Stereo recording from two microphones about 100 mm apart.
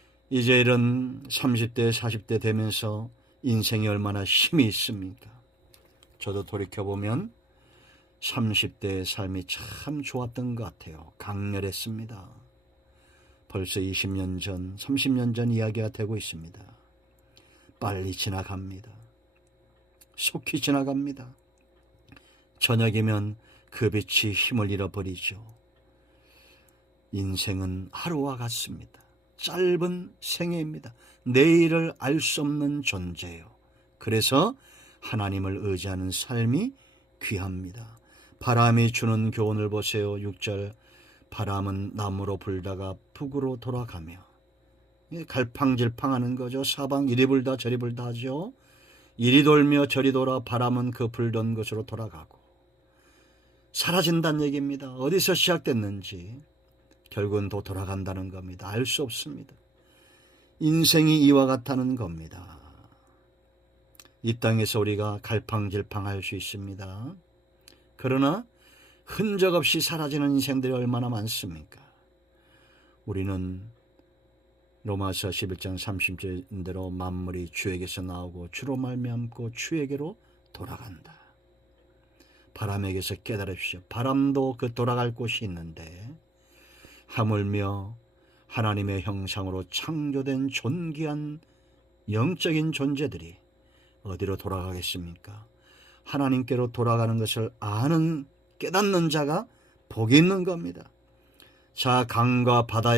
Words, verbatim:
이제 이런 삼십 대 사십 대 되면서 인생이 얼마나 힘이 있습니까? 저도 돌이켜보면 삼십 대의 삶이 참 좋았던 것 같아요. 강렬했습니다. 벌써 이십 년 전, 삼십 년 전 이야기가 되고 있습니다. 빨리 지나갑니다. 속히 지나갑니다. 저녁이면 그 빛이 힘을 잃어버리죠. 인생은 하루와 같습니다. 짧은 생애입니다. 내일을 알 수 없는 존재예요. 그래서 하나님을 의지하는 삶이 귀합니다. 바람이 주는 교훈을 보세요. 육 절, 바람은 남으로 불다가 북으로 돌아가며, 갈팡질팡하는 거죠. 사방 이리 불다 저리 불다 하죠. 이리 돌며 저리 돌아 바람은 그 불던 곳으로 돌아가고 사라진다는 얘기입니다. 어디서 시작됐는지 결국은 또 돌아간다는 겁니다. 알 수 없습니다. 인생이 이와 같다는 겁니다. 이 땅에서 우리가 갈팡질팡할 수 있습니다. 그러나 흔적 없이 사라지는 인생들이 얼마나 많습니까? 우리는 로마서 십일 장 삼십 절대로 만물이 주에게서 나오고 주로 말미암고 주에게로 돌아간다. 바람에게서 깨달으십시오. 바람도 그 돌아갈 곳이 있는데 하물며 하나님의 형상으로 창조된 존귀한 영적인 존재들이 어디로 돌아가겠습니까? 하나님께로 돌아가는 것을 아는 깨닫는 자가 복이 있는 겁니다. 자, 강과 바다의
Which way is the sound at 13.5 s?
45° right (ahead or behind).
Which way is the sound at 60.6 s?
45° right (ahead or behind).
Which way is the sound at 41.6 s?
20° right (ahead or behind).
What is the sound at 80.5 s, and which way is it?
Speech, 40° right (ahead or behind).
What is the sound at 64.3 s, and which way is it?
Speech, 40° right (ahead or behind).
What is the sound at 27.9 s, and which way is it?
Speech, 35° right (ahead or behind).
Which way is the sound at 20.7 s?
40° right (ahead or behind).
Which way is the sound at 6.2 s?
50° right (ahead or behind).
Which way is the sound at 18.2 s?
50° right (ahead or behind).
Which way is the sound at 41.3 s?
35° right (ahead or behind).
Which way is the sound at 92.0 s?
25° right (ahead or behind).